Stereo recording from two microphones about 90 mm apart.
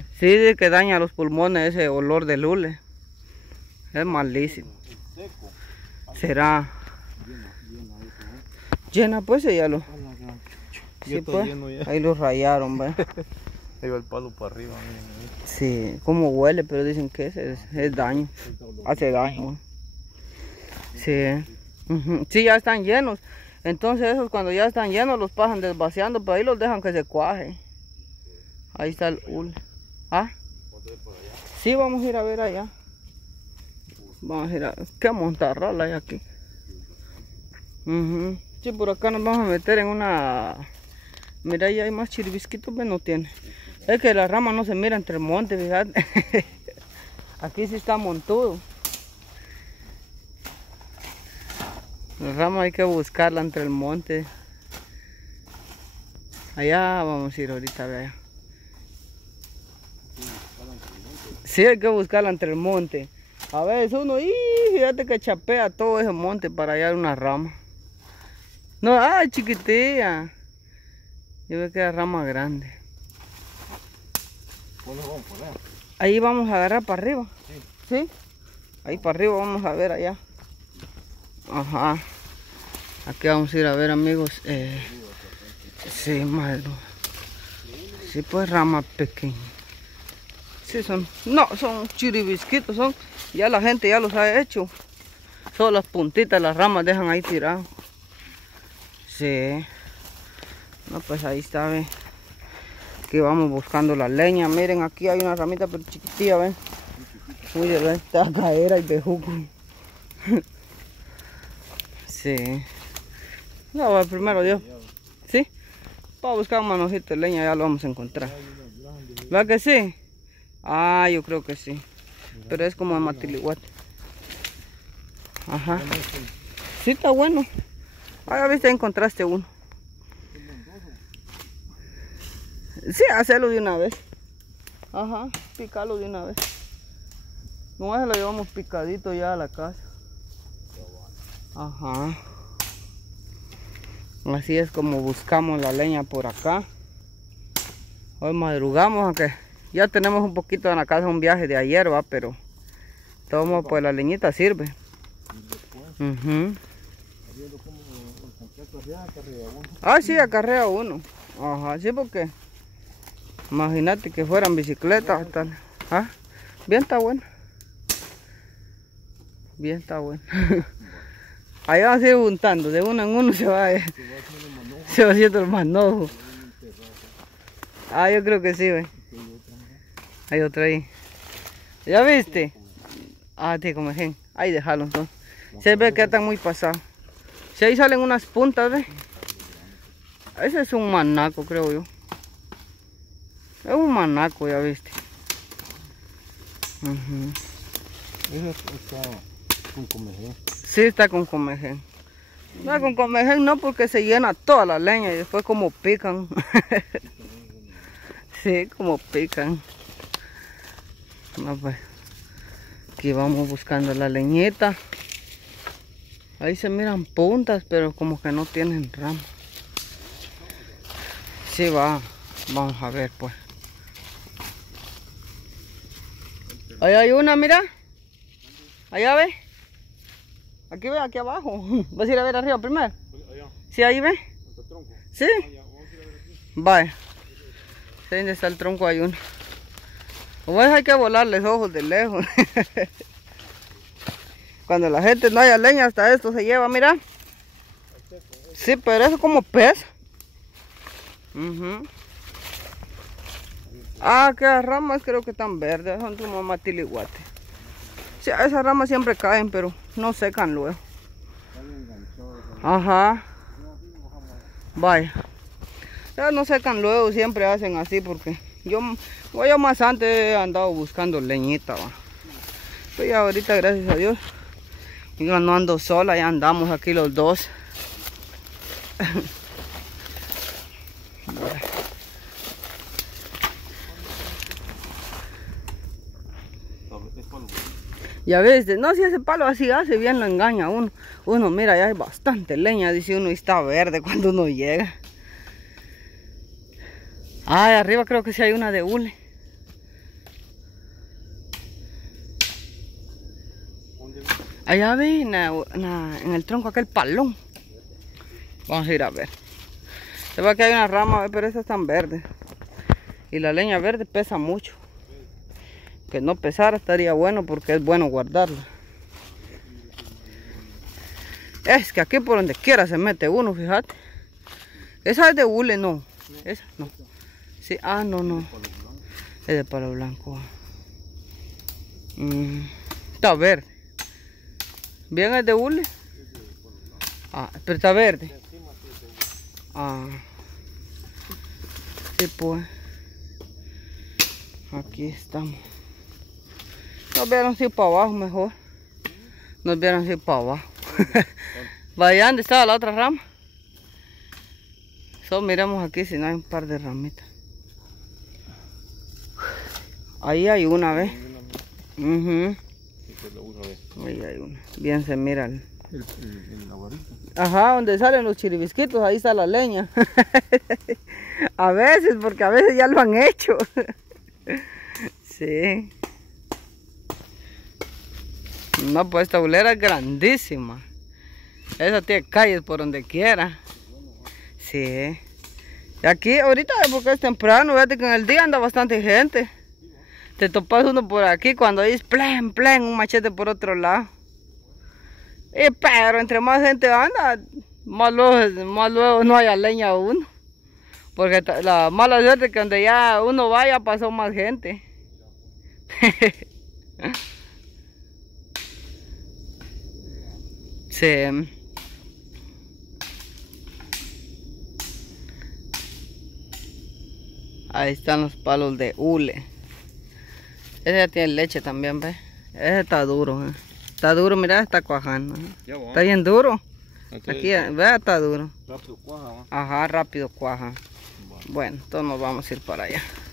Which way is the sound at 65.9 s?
75° right (ahead or behind).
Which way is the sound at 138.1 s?
20° right (ahead or behind).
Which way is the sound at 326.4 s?
25° right (ahead or behind).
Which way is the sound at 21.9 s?
35° right (ahead or behind).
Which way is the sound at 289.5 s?
5° left (ahead or behind).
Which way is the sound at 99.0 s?
25° right (ahead or behind).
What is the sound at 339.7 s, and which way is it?
Speech, 25° right (ahead or behind).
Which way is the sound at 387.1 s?
60° right (ahead or behind).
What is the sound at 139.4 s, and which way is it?
Speech, 20° right (ahead or behind).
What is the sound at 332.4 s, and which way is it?
Speech, 30° right (ahead or behind).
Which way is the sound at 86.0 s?
30° right (ahead or behind).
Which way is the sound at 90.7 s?
45° right (ahead or behind).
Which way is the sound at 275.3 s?
35° right (ahead or behind).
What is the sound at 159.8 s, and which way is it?
Speech, 40° right (ahead or behind).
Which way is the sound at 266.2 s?
45° right (ahead or behind).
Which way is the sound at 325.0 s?
35° right (ahead or behind).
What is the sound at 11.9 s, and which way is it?
Speech, 35° right (ahead or behind).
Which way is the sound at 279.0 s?
40° right (ahead or behind).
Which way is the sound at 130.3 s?
30° right (ahead or behind).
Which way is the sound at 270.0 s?
85° right.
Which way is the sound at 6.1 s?
20° right (ahead or behind).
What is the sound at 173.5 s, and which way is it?
Speech, 50° right (ahead or behind).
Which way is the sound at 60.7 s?
35° right (ahead or behind).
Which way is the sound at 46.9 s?
30° right (ahead or behind).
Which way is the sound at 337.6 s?
35° right (ahead or behind).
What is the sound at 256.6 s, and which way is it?
Speech, 30° right (ahead or behind).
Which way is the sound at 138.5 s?
35° right (ahead or behind).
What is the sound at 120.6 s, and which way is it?
Speech, 90° right.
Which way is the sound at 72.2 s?
35° right (ahead or behind).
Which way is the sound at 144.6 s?
35° right (ahead or behind).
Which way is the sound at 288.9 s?
25° right (ahead or behind).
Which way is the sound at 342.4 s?
50° right (ahead or behind).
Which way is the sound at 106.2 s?
20° right (ahead or behind).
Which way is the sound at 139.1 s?
45° right (ahead or behind).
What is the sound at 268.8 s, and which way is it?
Speech, 70° right (ahead or behind).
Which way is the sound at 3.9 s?
30° right (ahead or behind).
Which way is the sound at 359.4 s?
45° right (ahead or behind).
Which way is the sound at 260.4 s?
25° right (ahead or behind).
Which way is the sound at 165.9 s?
5° right (ahead or behind).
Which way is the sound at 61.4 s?
50° right (ahead or behind).